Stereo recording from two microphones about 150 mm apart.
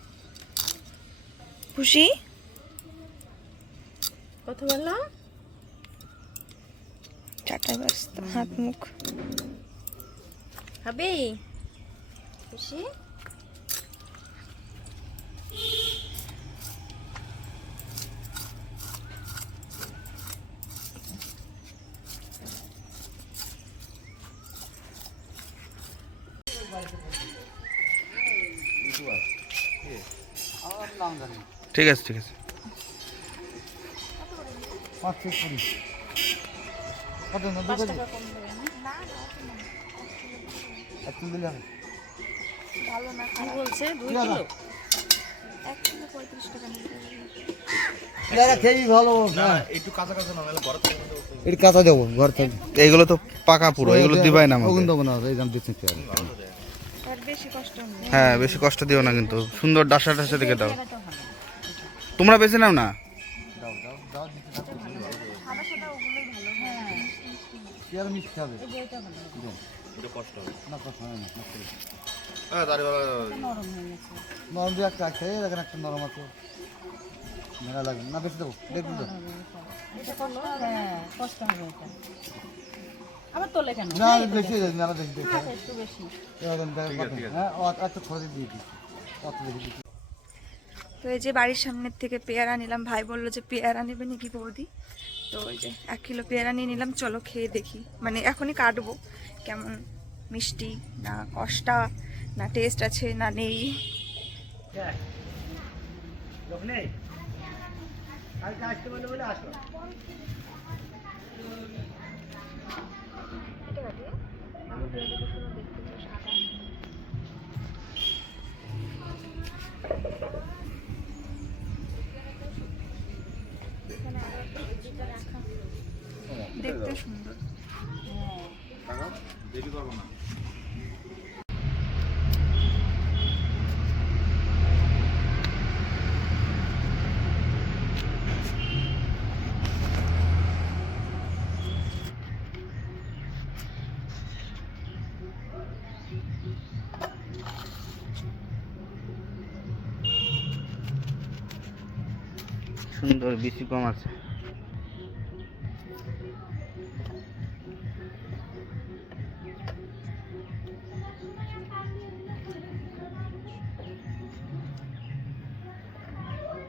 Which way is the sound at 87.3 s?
25° left (ahead or behind).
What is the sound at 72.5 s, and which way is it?
Speech, 90° left.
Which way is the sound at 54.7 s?
55° left (ahead or behind).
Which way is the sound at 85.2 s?
45° left (ahead or behind).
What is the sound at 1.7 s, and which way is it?
Speech, 10° left (ahead or behind).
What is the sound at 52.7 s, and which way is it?
Speech, 15° left (ahead or behind).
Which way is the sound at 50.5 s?
70° left (ahead or behind).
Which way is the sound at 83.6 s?
40° left (ahead or behind).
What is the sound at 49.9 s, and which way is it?
Speech, 55° left (ahead or behind).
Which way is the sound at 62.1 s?
10° left (ahead or behind).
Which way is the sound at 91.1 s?
5° left (ahead or behind).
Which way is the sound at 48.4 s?
60° left (ahead or behind).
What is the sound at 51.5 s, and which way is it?
A man's voice, 85° left.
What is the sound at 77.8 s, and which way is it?
Speech, 20° left (ahead or behind).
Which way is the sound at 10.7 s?
5° left (ahead or behind).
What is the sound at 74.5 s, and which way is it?
Speech, 20° left (ahead or behind).